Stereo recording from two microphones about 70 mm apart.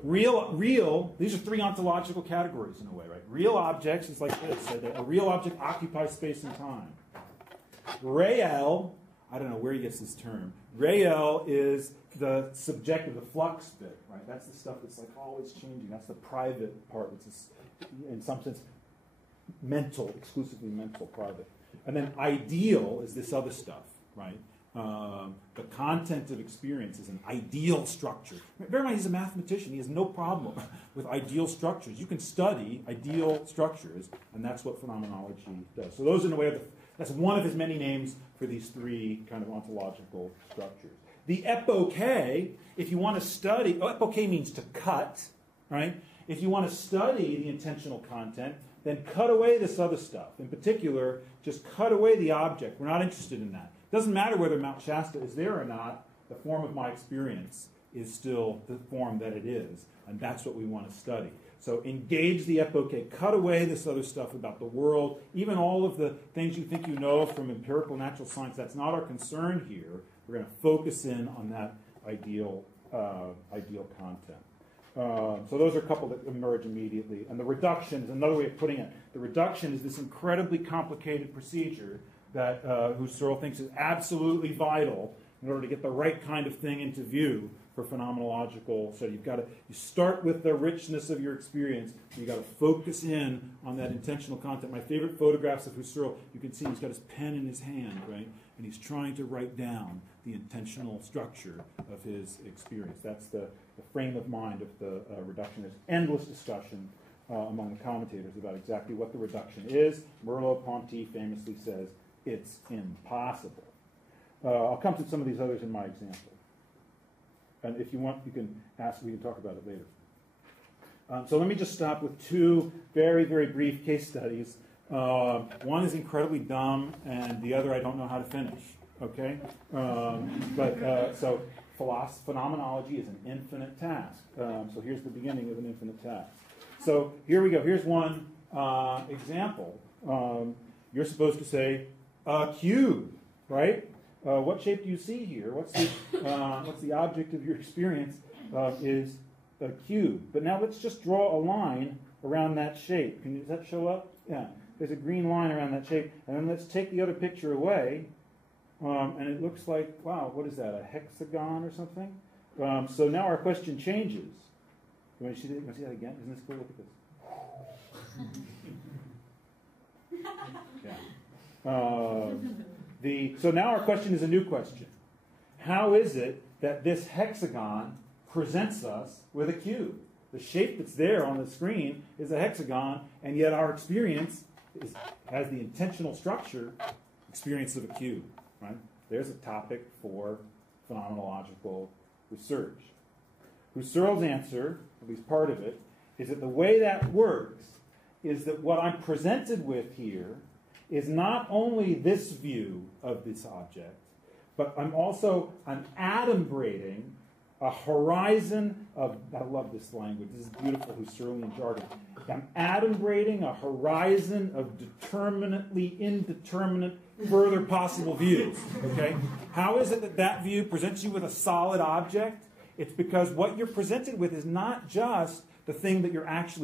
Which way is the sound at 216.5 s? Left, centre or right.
Centre.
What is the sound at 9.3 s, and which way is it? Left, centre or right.
Speech, centre.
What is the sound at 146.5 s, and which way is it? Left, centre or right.
Speech, centre.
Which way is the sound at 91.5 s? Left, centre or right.
Centre.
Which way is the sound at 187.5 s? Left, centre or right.
Centre.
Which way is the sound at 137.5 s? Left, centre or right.
Centre.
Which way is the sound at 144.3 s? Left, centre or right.
Centre.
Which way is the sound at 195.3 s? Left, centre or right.
Centre.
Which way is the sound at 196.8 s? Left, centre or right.
Centre.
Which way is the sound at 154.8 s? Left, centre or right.
Left.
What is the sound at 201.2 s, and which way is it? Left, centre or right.
Speech, centre.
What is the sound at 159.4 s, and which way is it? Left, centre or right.
Speech, centre.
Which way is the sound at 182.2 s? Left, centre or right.
Centre.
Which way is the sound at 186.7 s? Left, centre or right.
Centre.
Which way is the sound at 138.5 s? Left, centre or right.
Centre.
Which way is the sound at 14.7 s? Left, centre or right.
Centre.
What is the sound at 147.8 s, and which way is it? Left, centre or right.
Speech, centre.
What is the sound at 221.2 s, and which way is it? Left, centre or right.
Speech, right.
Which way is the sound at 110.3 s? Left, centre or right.
Left.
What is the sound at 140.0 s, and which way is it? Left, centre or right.
Speech, centre.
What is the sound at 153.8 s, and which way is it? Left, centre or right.
Speech, centre.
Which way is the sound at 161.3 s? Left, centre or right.
Left.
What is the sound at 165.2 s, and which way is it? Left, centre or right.
Speech, left.